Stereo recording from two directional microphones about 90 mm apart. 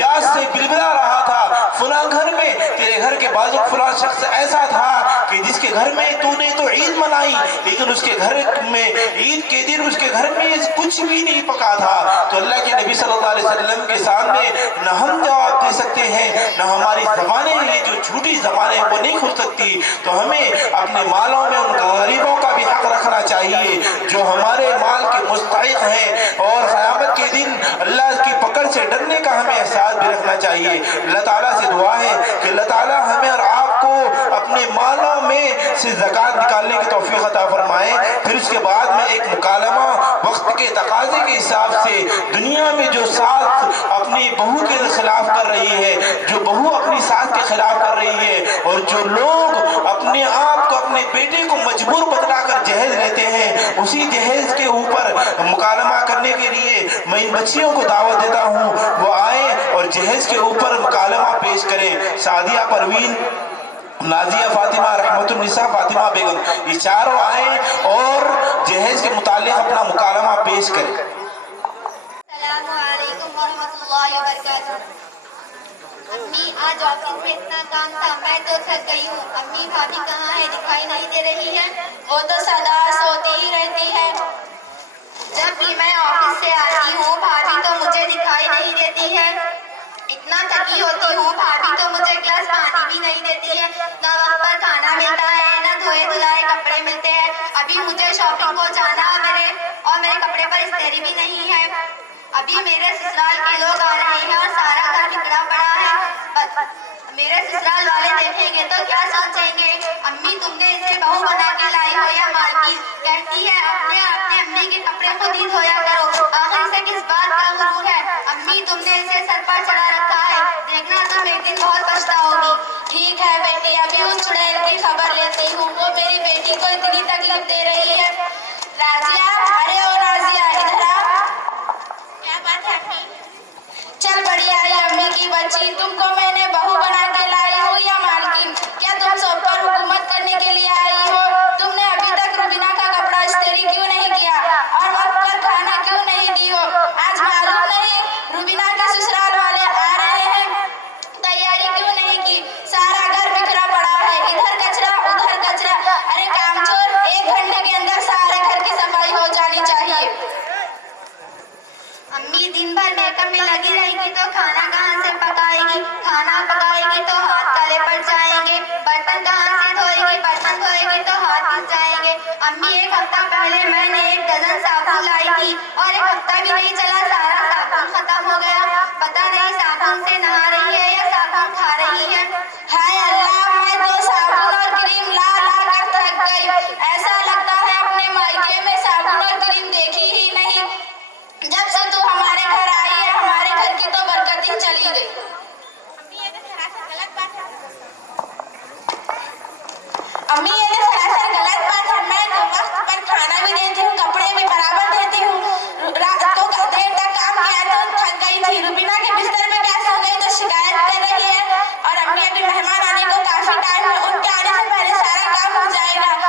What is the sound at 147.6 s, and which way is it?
Music, 35° left (ahead or behind).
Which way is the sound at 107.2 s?
35° left (ahead or behind).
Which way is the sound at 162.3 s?
35° left (ahead or behind).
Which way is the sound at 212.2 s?
35° left (ahead or behind).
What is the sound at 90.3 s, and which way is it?
A woman's voice, 35° left (ahead or behind).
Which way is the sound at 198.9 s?
35° left (ahead or behind).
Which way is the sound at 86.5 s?
35° left (ahead or behind).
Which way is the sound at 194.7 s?
35° left (ahead or behind).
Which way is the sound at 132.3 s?
35° left (ahead or behind).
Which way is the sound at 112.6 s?
35° left (ahead or behind).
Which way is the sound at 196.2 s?
35° left (ahead or behind).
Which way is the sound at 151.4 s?
35° left (ahead or behind).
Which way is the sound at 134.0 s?
35° left (ahead or behind).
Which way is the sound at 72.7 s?
35° left (ahead or behind).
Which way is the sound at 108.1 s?
35° left (ahead or behind).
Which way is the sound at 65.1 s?
45° left (ahead or behind).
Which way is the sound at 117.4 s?
35° left (ahead or behind).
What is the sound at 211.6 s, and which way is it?
Music, 35° left (ahead or behind).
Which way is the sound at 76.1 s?
35° left (ahead or behind).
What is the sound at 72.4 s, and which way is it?
Chatter, 30° left (ahead or behind).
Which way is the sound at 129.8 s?
35° left (ahead or behind).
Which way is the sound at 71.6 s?
35° left (ahead or behind).